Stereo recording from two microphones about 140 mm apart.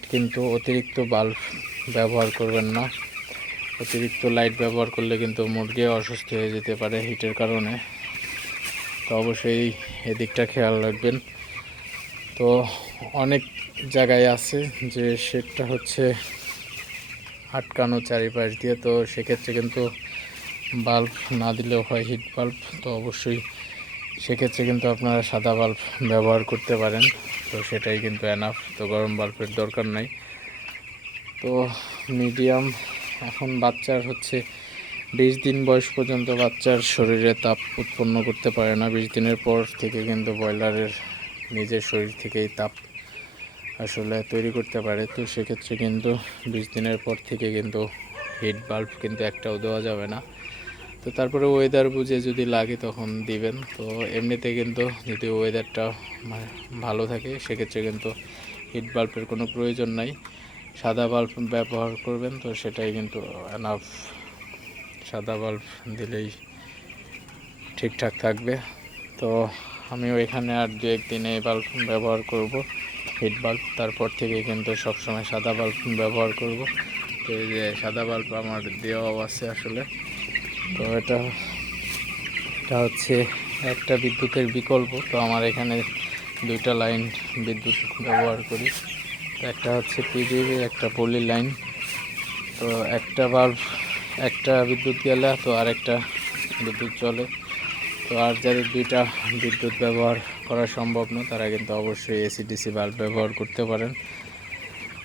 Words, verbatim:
কিন্তু অতিরিক্ত বাল্ব ব্যবহার করবেন না। অতিরিক্ত লাইট ব্যবহার করলে কিন্তু মুরগি অসুস্থ হয়ে যেতে পারে হিটের কারণে, তো অবশ্যই এদিকটা খেয়াল রাখবেন। তো অনেক জায়গায় আছে যে শেডটা হচ্ছে আটকানো চারিপাশ দিয়ে, তো সেক্ষেত্রে কিন্তু বাল্ব না দিলেও হয় হিট বাল্ব, তো অবশ্যই সেক্ষেত্রে কিন্তু আপনারা সাদা বাল্ব ব্যবহার করতে পারেন, তো সেটাই কিন্তু এনাফ, তো গরম বাল্বের দরকার নাই। তো মিডিয়াম এখন বাচ্চার হচ্ছে বিশ দিন বয়স পর্যন্ত বাচ্চার শরীরে তাপ উৎপন্ন করতে পারে না। বিশ দিনের পর থেকে কিন্তু ব্রয়লারের নিজের শরীর থেকেই তাপ আসলে তৈরি করতে পারে, তো সেক্ষেত্রে কিন্তু বিশ দিনের পর থেকে কিন্তু হিট বাল্ব কিন্তু একটাও দেওয়া যাবে না। তো তারপরে ওয়েদার বুঝে যদি লাগে তখন দিবেন। তো এমনিতে কিন্তু যদি ওয়েদারটা ভালো থাকে সেক্ষেত্রে কিন্তু হিট বাল্বের কোনো প্রয়োজন নাই, সাদা বাল্ব ব্যবহার করবেন, তো সেটাই কিন্তু এনাফ। সাদা বাল্ব দিলেই ঠিকঠাক থাকবে। তো আমিও এখানে আর দু একদিনে এই বাল্ব ব্যবহার করব হিট বাল্ব, তারপর থেকে কিন্তু সবসময় সাদা বাল্ব ব্যবহার করব। তো এই যে সাদা বাল্ব আমার দেওয়াও আছে আসলে, তো এটা এটা হচ্ছে একটা বিদ্যুতের বিকল্প। তো আমার এখানে দুইটা লাইন বিদ্যুৎ ব্যবহার করি, একটা হচ্ছে পিডিবি, একটা পলি লাইন। তো একটা বাল্ব একটা বিদ্যুৎ গেলে তো আরেকটা বিদ্যুৎ চলে। তো আর যাদের দুইটা বিদ্যুৎ ব্যবহার করা সম্ভব না তারা কিন্তু অবশ্যই এসি ডিসি বাল্ব ব্যবহার করতে পারেন।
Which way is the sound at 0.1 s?
35° right (ahead or behind).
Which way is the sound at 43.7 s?
20° right (ahead or behind).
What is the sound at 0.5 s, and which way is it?
Speech, 25° right (ahead or behind).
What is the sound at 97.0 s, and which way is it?
Speech, 10° right (ahead or behind).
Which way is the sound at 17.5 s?
20° right (ahead or behind).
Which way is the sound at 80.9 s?
20° right (ahead or behind).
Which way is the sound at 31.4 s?
30° right (ahead or behind).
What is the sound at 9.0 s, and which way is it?
Speech, 10° left (ahead or behind).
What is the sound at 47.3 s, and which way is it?
Speech, 35° right (ahead or behind).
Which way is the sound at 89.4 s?
5° left (ahead or behind).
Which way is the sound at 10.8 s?
35° right (ahead or behind).